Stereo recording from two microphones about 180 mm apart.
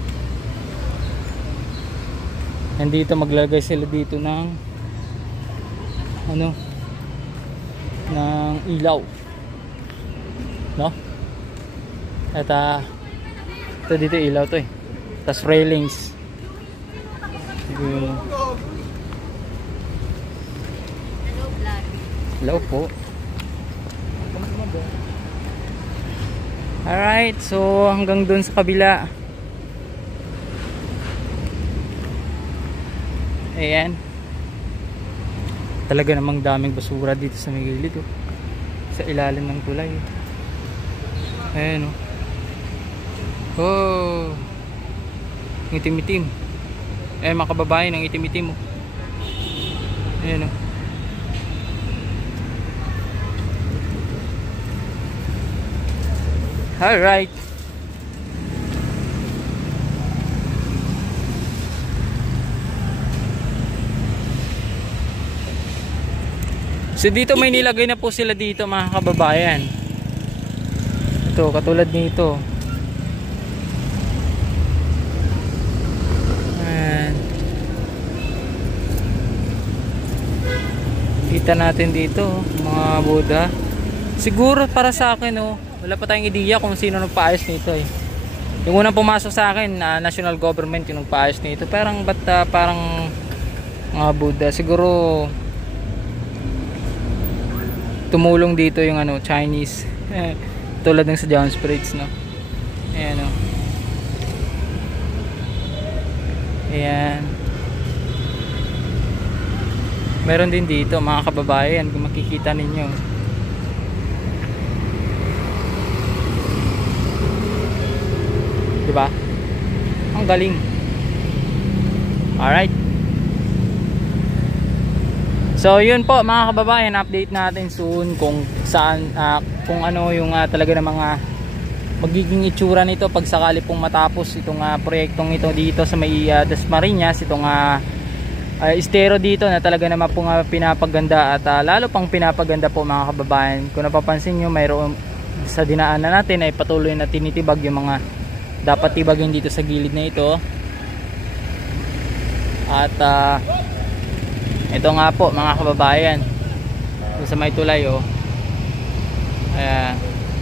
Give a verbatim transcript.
And dito maglalagay sila dito ng ano ng ilaw, no? At uh, ito dito ilaw to eh. Tas railings. Okay. Hello po. Alright, so hanggang dun sa kabila. Ayan. Talaga namang daming basura dito sa may gilid oh. Sa ilalim ng tulay. Ayan oh. Oh. Itim-itim. Eh mga kababayan, ang itim-itim oh. Ayan oh. Alright. So dito may nilagay na po sila dito mga kababayan. Ito katulad nito. Ayan. Kita natin dito mga Buddha. Siguro para sa akin oh, wala pa tayong ideya kung sino nagpaayos nito eh. Yung unang pumasok sa akin na uh, national government yung nagpaayos nito. Parang ba't uh, parang mga Buddha. Siguro tumulong dito yung ano Chinese. Tulad ng sa Jones Bridge no. Ayan o. Ayan. Meron din dito mga kababayan kung makikita ninyo. Diba? Ang galing. Alright. So yun po mga kababayan, update natin soon kung saan uh, kung ano yung uh, talaga ng mga magiging itsura nito pag sakali pong matapos itong uh, proyektong ito dito sa may uh, Dasmariñas, itong uh, uh, estero dito na talaga naman pong uh, pinapaganda at uh, lalo pang pinapaganda po mga kababayan. Kung napapansin nyo, mayroon sa dinaanan natin ay patuloy na tinitibag yung mga dapat tibagin dito sa gilid na ito. At uh, ito nga po mga kababayan sa may tulay oh. Ayan.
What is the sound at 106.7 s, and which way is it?
Speech, centre (ahead or behind).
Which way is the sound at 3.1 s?
25° right (ahead or behind).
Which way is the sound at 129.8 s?
5° left (ahead or behind).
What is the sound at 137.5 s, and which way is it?
Vehicle, 10° right (ahead or behind).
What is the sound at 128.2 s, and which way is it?
Speech, 25° right (ahead or behind).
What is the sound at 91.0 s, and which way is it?
Speech, 25° left (ahead or behind).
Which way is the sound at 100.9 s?
10° right (ahead or behind).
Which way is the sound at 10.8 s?
25° right (ahead or behind).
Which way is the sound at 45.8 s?
5° right (ahead or behind).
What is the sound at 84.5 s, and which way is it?
Speech, 10° right (ahead or behind).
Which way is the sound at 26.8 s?
15° right (ahead or behind).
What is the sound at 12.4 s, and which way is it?
Speech, 25° right (ahead or behind).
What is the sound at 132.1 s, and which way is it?
Speech, 30° right (ahead or behind).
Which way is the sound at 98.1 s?
5° right (ahead or behind).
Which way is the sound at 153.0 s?
15° right (ahead or behind).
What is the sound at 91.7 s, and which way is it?
Speech, 10° left (ahead or behind).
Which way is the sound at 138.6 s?
5° right (ahead or behind).